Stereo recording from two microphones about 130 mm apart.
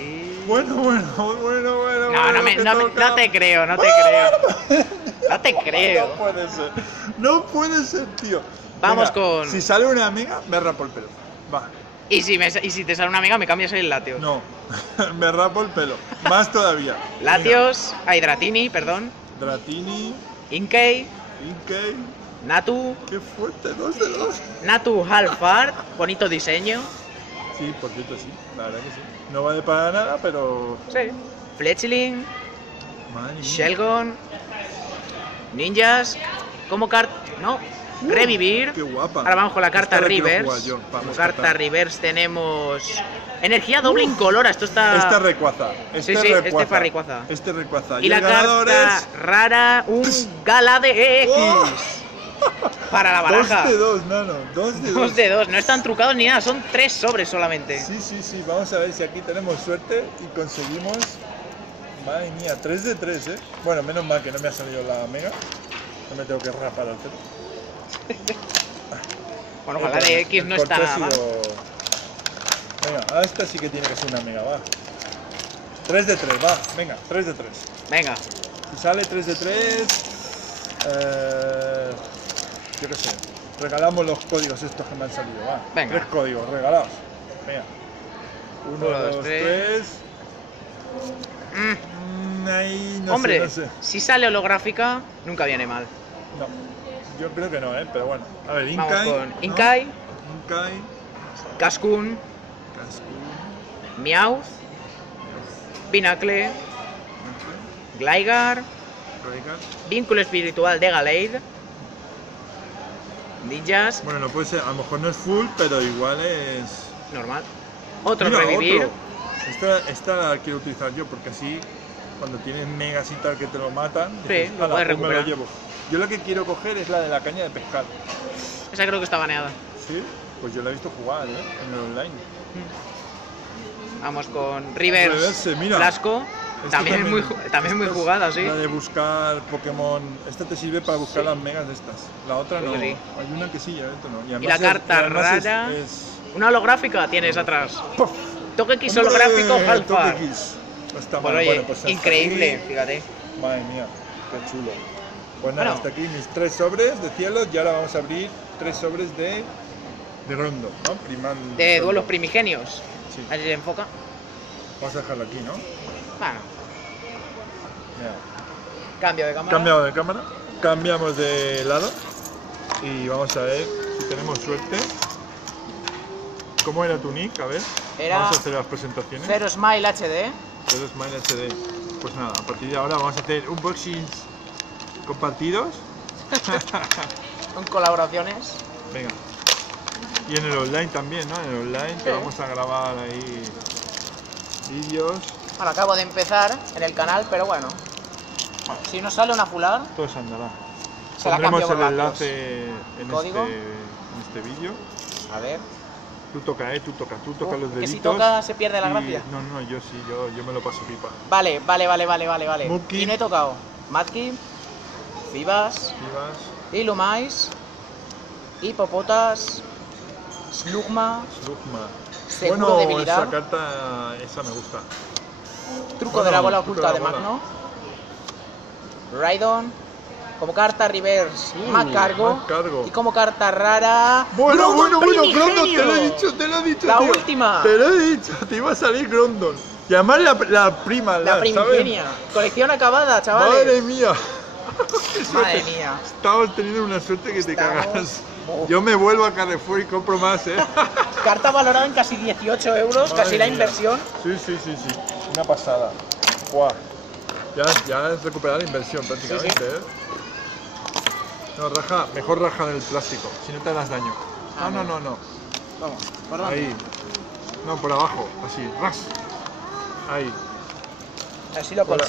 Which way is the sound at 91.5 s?
10° left (ahead or behind).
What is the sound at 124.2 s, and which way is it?
Speech, 10° left (ahead or behind).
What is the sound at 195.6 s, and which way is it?
Speech, 15° right (ahead or behind).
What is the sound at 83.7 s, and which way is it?
Speech, 30° right (ahead or behind).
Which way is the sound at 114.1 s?
30° right (ahead or behind).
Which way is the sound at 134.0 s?
5° left (ahead or behind).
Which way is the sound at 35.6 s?
5° left (ahead or behind).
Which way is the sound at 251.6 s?
15° right (ahead or behind).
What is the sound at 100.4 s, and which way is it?
A man's voice, 30° right (ahead or behind).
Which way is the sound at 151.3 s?
5° left (ahead or behind).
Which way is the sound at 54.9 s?
5° left (ahead or behind).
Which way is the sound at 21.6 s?
30° right (ahead or behind).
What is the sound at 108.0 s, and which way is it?
A man's voice, 5° left (ahead or behind).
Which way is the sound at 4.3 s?
30° right (ahead or behind).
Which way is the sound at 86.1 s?
30° right (ahead or behind).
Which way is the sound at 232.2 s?
5° left (ahead or behind).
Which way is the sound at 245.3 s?
20° right (ahead or behind).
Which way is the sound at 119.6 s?
25° right (ahead or behind).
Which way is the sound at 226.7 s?
20° right (ahead or behind).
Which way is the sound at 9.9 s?
35° right (ahead or behind).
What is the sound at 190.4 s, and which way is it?
A man's voice, 5° left (ahead or behind).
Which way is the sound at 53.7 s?
35° right (ahead or behind).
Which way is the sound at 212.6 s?
Centre (ahead or behind).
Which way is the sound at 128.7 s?
5° left (ahead or behind).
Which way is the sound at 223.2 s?
5° left (ahead or behind).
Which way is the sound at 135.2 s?
30° right (ahead or behind).